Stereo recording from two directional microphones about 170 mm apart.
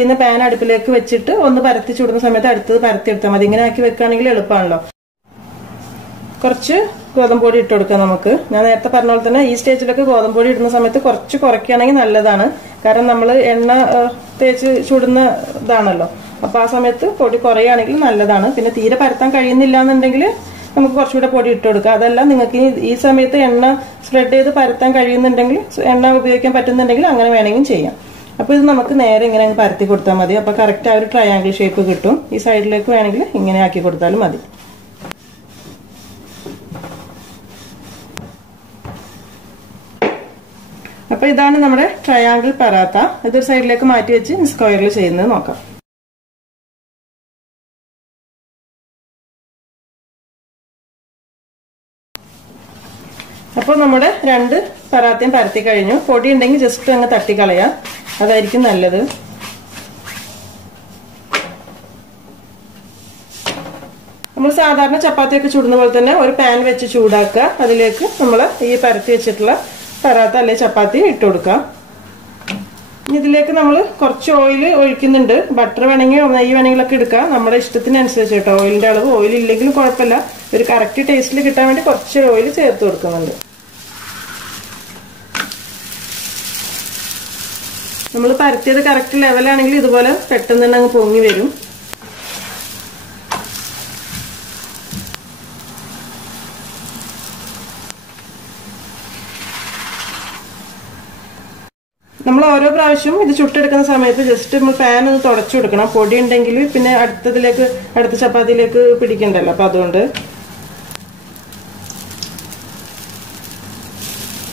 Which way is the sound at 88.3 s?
50° right (ahead or behind).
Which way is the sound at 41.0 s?
50° right (ahead or behind).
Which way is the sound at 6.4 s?
40° right (ahead or behind).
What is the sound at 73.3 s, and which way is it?
A woman's voice, 45° right (ahead or behind).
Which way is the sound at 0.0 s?
45° right (ahead or behind).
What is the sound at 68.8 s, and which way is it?
A woman's voice, 45° right (ahead or behind).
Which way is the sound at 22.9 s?
45° right (ahead or behind).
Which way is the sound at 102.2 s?
50° right (ahead or behind).